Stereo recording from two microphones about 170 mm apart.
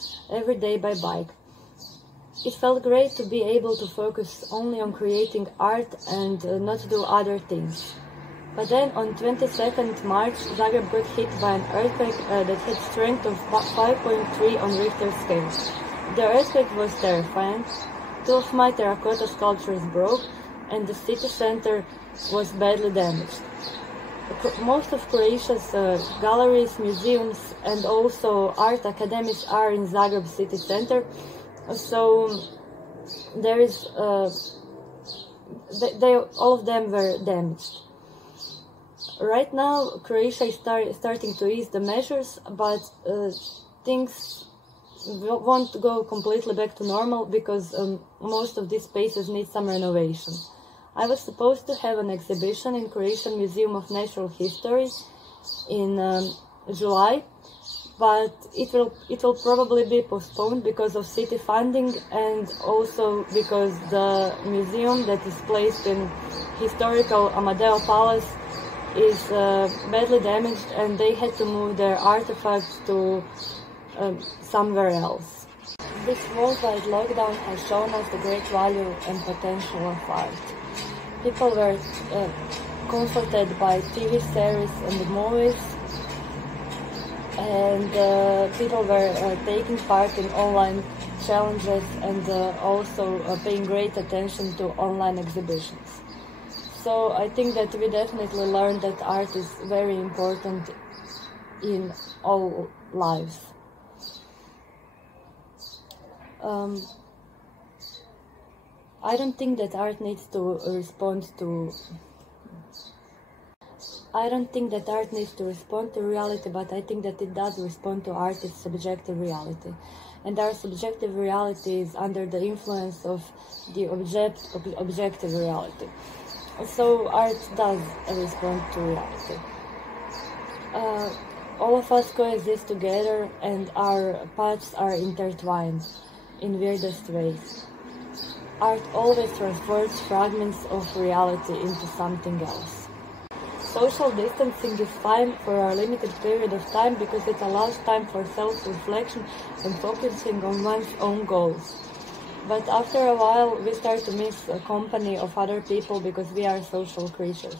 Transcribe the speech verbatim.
every day by bike. It felt great to be able to focus only on creating art and uh, not do other things. But then on twenty-second March, Zagreb got hit by an earthquake uh, that had strength of five point three on Richter scale. The earthquake was terrifying. Two of my terracotta sculptures broke, and the city center was badly damaged. Most of Croatia's uh, galleries, museums, and also art academies are in Zagreb city center, so there is uh, they, they all of them were damaged. Right now, Croatia is start, starting to ease the measures, but uh, things won't go completely back to normal because um, most of these spaces need some renovation. I was supposed to have an exhibition in Croatian Museum of Natural History in um, July, but it will it will probably be postponed because of city funding and also because the museum that is placed in historical Amadeo Palace is uh, badly damaged and they had to move their artifacts to uh, somewhere else. This worldwide lockdown has shown us the great value and potential of art. People were uh, comforted by T V series and movies, and uh, people were uh, taking part in online challenges and uh, also uh, paying great attention to online exhibitions. So I think that we definitely learned that art is very important in all lives. Um, I don't think that art needs to respond to I don't think that art needs to respond to reality, but I think that it does respond to artist's subjective reality. And our subjective reality is under the influence of the object, ob objective reality. So art does respond to reality. Uh, all of us coexist together and our paths are intertwined in weirdest ways. Art always transports fragments of reality into something else. Social distancing is fine for a limited period of time because it allows time for self-reflection and focusing on one's own goals. But after a while, we start to miss the company of other people because we are social creatures.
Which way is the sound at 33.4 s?
5° left (ahead or behind).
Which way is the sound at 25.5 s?
5° left (ahead or behind).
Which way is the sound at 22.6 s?
Centre (ahead or behind).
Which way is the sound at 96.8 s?
Centre (ahead or behind).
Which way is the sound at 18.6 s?
Centre (ahead or behind).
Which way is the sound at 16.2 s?
Centre (ahead or behind).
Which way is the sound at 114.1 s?
5° left (ahead or behind).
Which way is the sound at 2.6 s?
5° left (ahead or behind).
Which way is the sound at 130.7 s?
Centre (ahead or behind).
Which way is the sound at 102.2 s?
Centre (ahead or behind).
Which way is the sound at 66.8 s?
5° left (ahead or behind).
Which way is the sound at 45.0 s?
Centre (ahead or behind).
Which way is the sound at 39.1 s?
Centre (ahead or behind).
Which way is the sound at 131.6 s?
5° left (ahead or behind).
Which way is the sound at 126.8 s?
Centre (ahead or behind).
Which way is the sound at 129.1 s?
40° left (ahead or behind).